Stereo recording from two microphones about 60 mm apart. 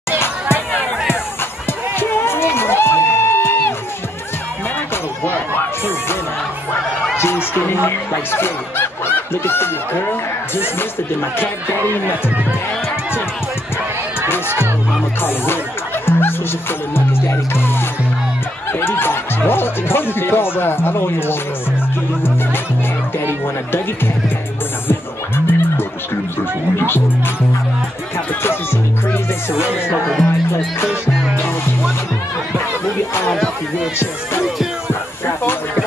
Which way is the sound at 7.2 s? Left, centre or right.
Left.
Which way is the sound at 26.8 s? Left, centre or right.
Left.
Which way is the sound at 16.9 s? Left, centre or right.
Left.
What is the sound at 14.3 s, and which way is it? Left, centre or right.
Music, left.